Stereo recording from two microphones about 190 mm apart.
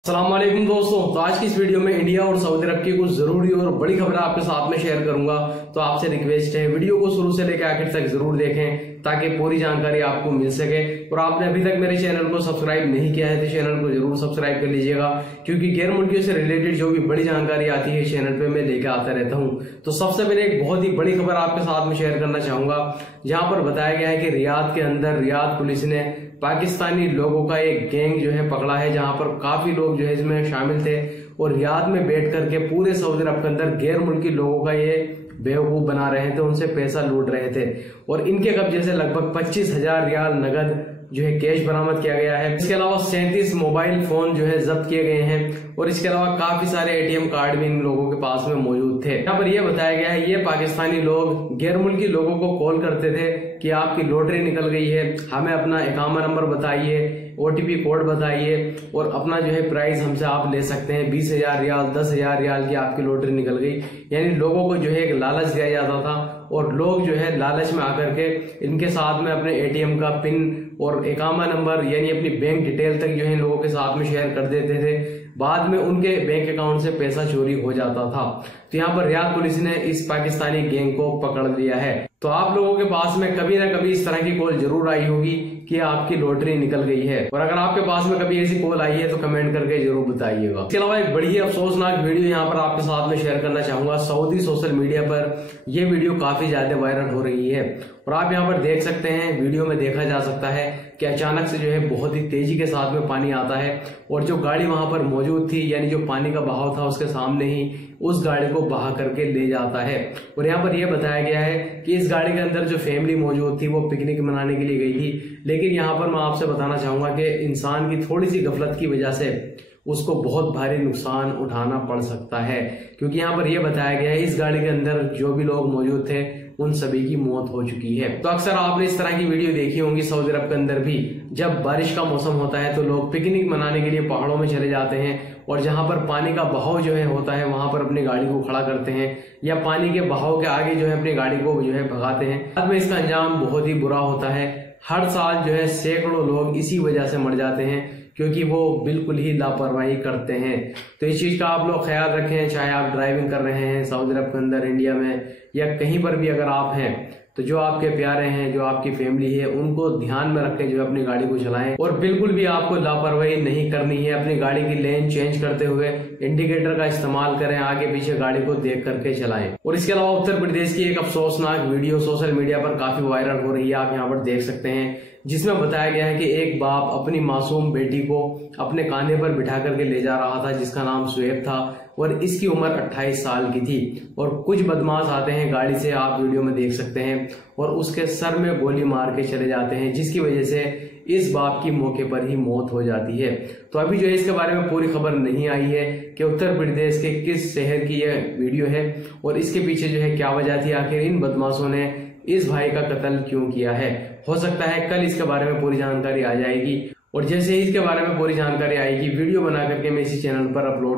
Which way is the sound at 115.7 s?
5° left (ahead or behind).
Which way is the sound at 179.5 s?
10° left (ahead or behind).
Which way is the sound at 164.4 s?
10° left (ahead or behind).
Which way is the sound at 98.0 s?
5° left (ahead or behind).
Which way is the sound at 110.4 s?
5° left (ahead or behind).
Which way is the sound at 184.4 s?
10° left (ahead or behind).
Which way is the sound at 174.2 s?
10° left (ahead or behind).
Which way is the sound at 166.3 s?
10° left (ahead or behind).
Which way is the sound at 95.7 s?
10° left (ahead or behind).